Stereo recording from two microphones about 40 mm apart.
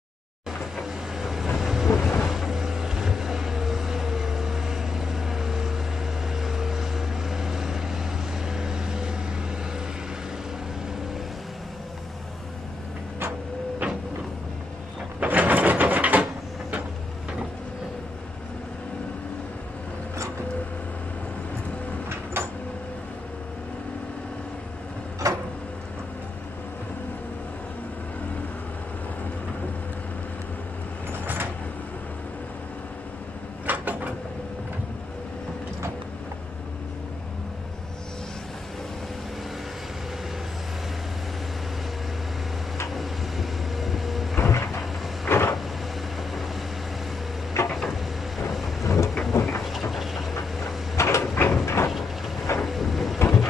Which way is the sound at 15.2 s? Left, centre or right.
Right.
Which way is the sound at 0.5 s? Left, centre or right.
Centre.